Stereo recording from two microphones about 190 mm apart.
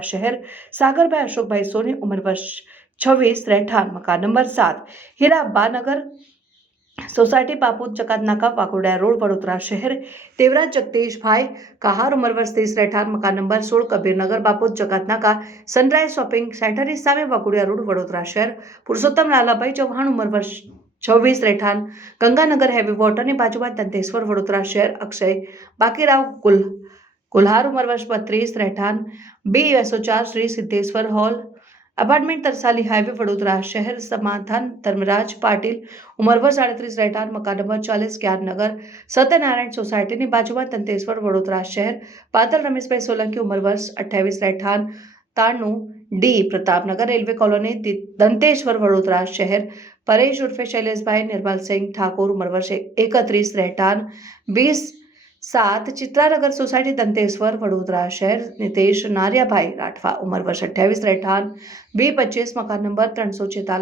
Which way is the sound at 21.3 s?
15° right (ahead or behind).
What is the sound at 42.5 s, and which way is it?
A woman's voice, 15° right (ahead or behind).